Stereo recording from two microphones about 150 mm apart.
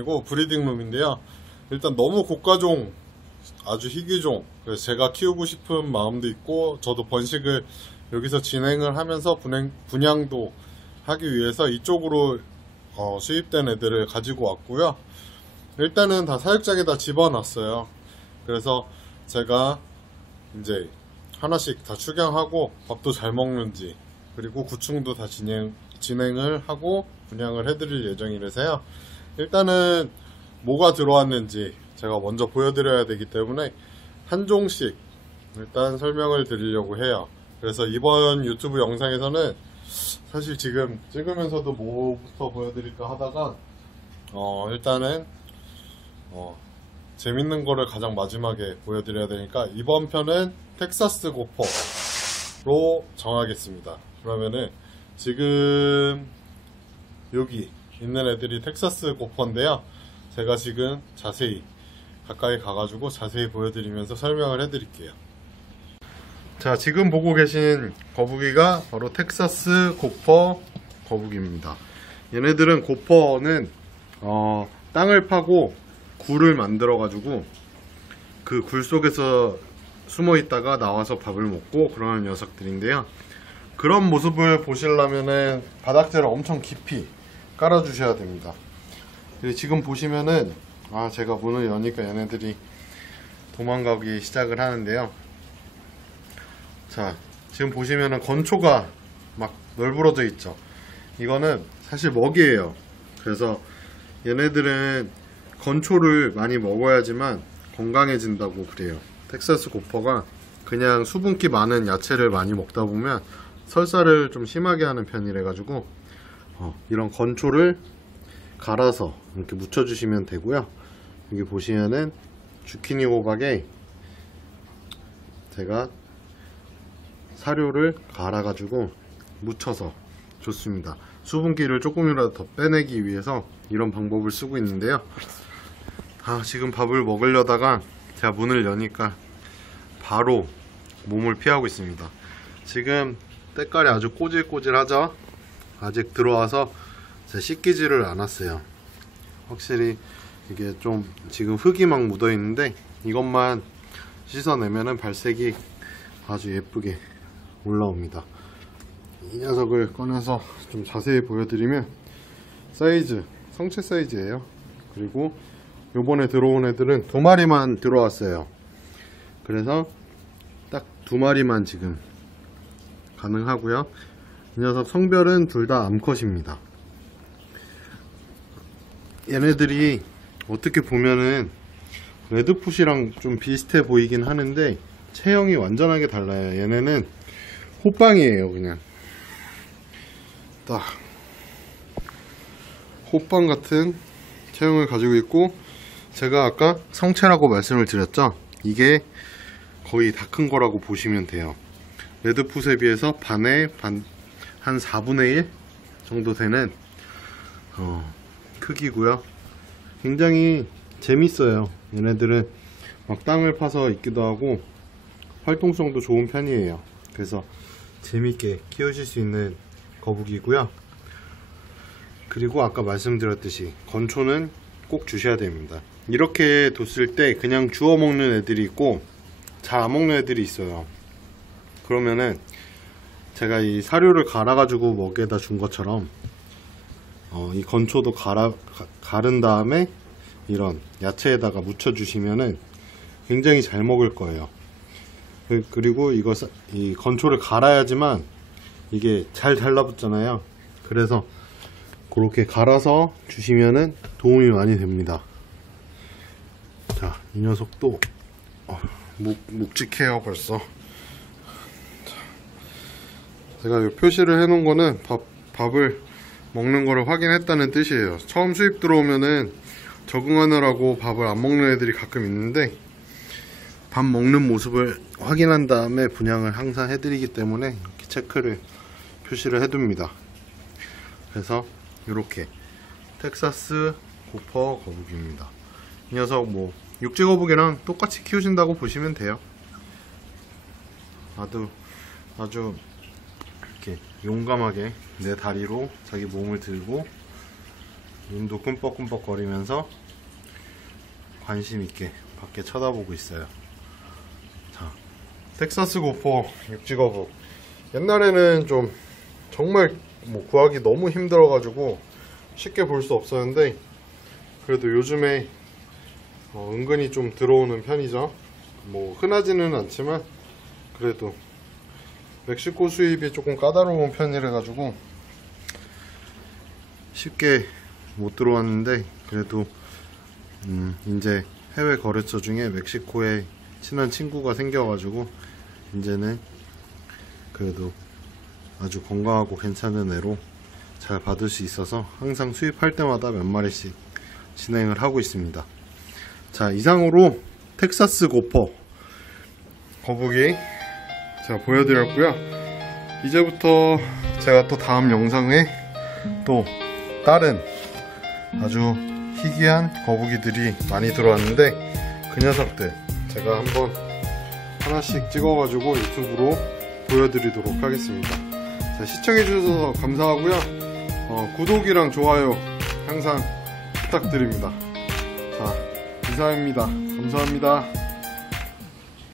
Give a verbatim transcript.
그리고 브리딩룸인데요. 일단 너무 고가종, 아주 희귀종, 그래서 제가 키우고 싶은 마음도 있고 저도 번식을 여기서 진행을 하면서 분양, 분양도 하기 위해서 이쪽으로 어, 수입된 애들을 가지고 왔고요. 일단은 다 사육장에다 집어놨어요. 그래서 제가 이제 하나씩 다 축양하고 밥도 잘 먹는지, 그리고 구충도 다 진행, 진행을 하고 분양을 해드릴 예정이라서요. 일단은 뭐가 들어왔는지 제가 먼저 보여드려야 되기 때문에 한 종씩 일단 설명을 드리려고 해요. 그래서 이번 유튜브 영상에서는 사실 지금 찍으면서도 뭐부터 보여드릴까 하다가 어 일단은 어 재밌는 거를 가장 마지막에 보여드려야 되니까 이번 편은 텍사스 고퍼로 정하겠습니다. 그러면은 지금 여기 있는 애들이 텍사스 고퍼인데요. 제가 지금 자세히 가까이 가가지고 자세히 보여드리면서 설명을 해드릴게요. 자, 지금 보고 계신 거북이가 바로 텍사스 고퍼 거북이입니다. 얘네들은 고퍼는 어, 땅을 파고 굴을 만들어 가지고 그 굴 속에서 숨어 있다가 나와서 밥을 먹고 그러는 녀석들인데요. 그런 모습을 보시려면은 바닥재를 엄청 깊이 깔아 주셔야 됩니다. 지금 보시면은 아 제가 문을 여니까 얘네들이 도망가기 시작을 하는데요. 자, 지금 보시면은 건초가 막 널브러져 있죠. 이거는 사실 먹이에요. 그래서 얘네들은 건초를 많이 먹어야지만 건강해진다고 그래요. 텍사스 고퍼가 그냥 수분기 많은 야채를 많이 먹다 보면 설사를 좀 심하게 하는 편이래 가지고 어, 이런 건초를 갈아서 이렇게 묻혀 주시면 되고요. 여기 보시면은 주키니 호박에 제가 사료를 갈아 가지고 묻혀서 줬습니다. 수분기를 조금이라도 더 빼내기 위해서 이런 방법을 쓰고 있는데요. 아, 지금 밥을 먹으려다가 제가 문을 여니까 바로 몸을 피하고 있습니다. 지금 때깔이 아주 꼬질꼬질하죠. 아직 들어와서 씻기지를 않았어요. 확실히 이게 좀 지금 흙이 막 묻어 있는데 이것만 씻어내면은 발색이 아주 예쁘게 올라옵니다. 이 녀석을 꺼내서 좀 자세히 보여드리면 사이즈, 성체 사이즈예요. 그리고 요번에 들어온 애들은 두 마리만 들어왔어요. 그래서 딱 두 마리만 지금 가능하고요. 이 녀석 성별은 둘 다 암컷입니다. 얘네들이 어떻게 보면은 레드풋이랑 좀 비슷해 보이긴 하는데 체형이 완전하게 달라요. 얘네는 호빵이에요. 그냥 딱 호빵 같은 체형을 가지고 있고, 제가 아까 성체라고 말씀을 드렸죠. 이게 거의 다 큰 거라고 보시면 돼요. 레드풋에 비해서 반에 반, 한 사분의 일 정도 되는 어, 크기고요. 굉장히 재밌어요. 얘네들은 막 땅을 파서 있기도 하고 활동성도 좋은 편이에요. 그래서 재밌게 키우실 수 있는 거북이고요. 그리고 아까 말씀드렸듯이 건초는 꼭 주셔야 됩니다. 이렇게 뒀을 때 그냥 주워 먹는 애들이 있고 잘 안 먹는 애들이 있어요. 그러면은 제가 이 사료를 갈아 가지고 먹이에다 준 것처럼 어, 이 건초도 갈아, 가, 가른 다음에 이런 야채에다가 묻혀 주시면은 굉장히 잘 먹을 거예요. 그, 그리고 이거 이 건초를 갈아야지만 이게 잘 달라붙잖아요. 그래서 그렇게 갈아서 주시면은 도움이 많이 됩니다. 자, 이 녀석도 어, 묵, 묵직해요 벌써. 자, 제가 이 표시를 해 놓은 거는 밥, 밥을 먹는 거를 확인했다는 뜻이에요. 처음 수입 들어오면은 적응하느라고 밥을 안 먹는 애들이 가끔 있는데 밥 먹는 모습을 확인한 다음에 분양을 항상 해드리기 때문에 이렇게 체크를 표시를 해둡니다. 그래서 이렇게 텍사스 고퍼 거북이입니다. 이 녀석 뭐 육지 거북이랑 똑같이 키우신다고 보시면 돼요. 아주 아주 이렇게 용감하게 내 다리로 자기 몸을 들고 눈도 끔뻑끔뻑 거리면서 관심 있게 밖에 쳐다보고 있어요. 자, 텍사스 고퍼 육지 거북. 옛날에는 좀 정말 뭐 구하기 너무 힘들어 가지고 쉽게 볼 수 없었는데 그래도 요즘에 어, 은근히 좀 들어오는 편이죠. 뭐 흔하지는 않지만 그래도 멕시코 수입이 조금 까다로운 편이라 가지고 쉽게 못 들어왔는데 그래도 음, 이제 해외 거래처 중에 멕시코에 친한 친구가 생겨가지고 이제는 그래도 아주 건강하고 괜찮은 애로 잘 받을 수 있어서 항상 수입할 때마다 몇 마리씩 진행을 하고 있습니다. 자, 이상으로 텍사스 고퍼 거북이 제가 보여드렸고요. 이제부터 제가 또 다음 영상에 또 다른 아주 희귀한 거북이들이 많이 들어왔는데 그 녀석들 제가 한번 하나씩 찍어가지고 유튜브로 보여드리도록 하겠습니다. 자, 시청해주셔서 감사하고요. 어, 구독이랑 좋아요 항상 부탁드립니다. 자, 이상입니다. 감사합니다.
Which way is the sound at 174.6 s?
10° left (ahead or behind).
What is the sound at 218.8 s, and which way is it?
Speech, 25° right (ahead or behind).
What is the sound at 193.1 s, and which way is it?
Speech, centre (ahead or behind).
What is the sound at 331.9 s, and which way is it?
Speech, 15° right (ahead or behind).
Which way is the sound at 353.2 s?
15° left (ahead or behind).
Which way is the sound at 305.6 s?
5° right (ahead or behind).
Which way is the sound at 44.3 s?
5° right (ahead or behind).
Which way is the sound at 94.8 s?
5° right (ahead or behind).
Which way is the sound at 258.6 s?
5° right (ahead or behind).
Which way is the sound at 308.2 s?
5° left (ahead or behind).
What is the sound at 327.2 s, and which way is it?
Speech, 15° right (ahead or behind).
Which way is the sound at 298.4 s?
10° right (ahead or behind).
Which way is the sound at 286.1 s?
10° right (ahead or behind).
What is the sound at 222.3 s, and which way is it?
A man's voice, 10° right (ahead or behind).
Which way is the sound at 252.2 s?
60° right (ahead or behind).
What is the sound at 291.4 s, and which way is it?
A man's voice, 15° right (ahead or behind).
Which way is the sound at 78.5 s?
10° right (ahead or behind).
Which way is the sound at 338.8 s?
20° right (ahead or behind).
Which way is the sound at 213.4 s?
25° right (ahead or behind).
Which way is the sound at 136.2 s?
10° right (ahead or behind).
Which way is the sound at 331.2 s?
15° right (ahead or behind).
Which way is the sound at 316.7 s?
Centre (ahead or behind).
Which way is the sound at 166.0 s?
5° right (ahead or behind).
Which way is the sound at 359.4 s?
15° left (ahead or behind).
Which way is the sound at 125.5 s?
5° right (ahead or behind).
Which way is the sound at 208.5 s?
20° right (ahead or behind).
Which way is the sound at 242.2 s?
30° right (ahead or behind).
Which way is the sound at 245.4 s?
30° right (ahead or behind).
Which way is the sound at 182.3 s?
25° right (ahead or behind).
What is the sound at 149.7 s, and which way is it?
Speech, 5° right (ahead or behind).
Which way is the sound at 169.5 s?
5° right (ahead or behind).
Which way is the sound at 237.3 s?
20° right (ahead or behind).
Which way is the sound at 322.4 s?
Centre (ahead or behind).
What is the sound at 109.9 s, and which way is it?
Speech, 15° right (ahead or behind).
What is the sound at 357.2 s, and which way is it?
Speech, 10° left (ahead or behind).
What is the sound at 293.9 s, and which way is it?
A man's voice, 10° right (ahead or behind).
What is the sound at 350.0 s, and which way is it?
Speech, 5° left (ahead or behind).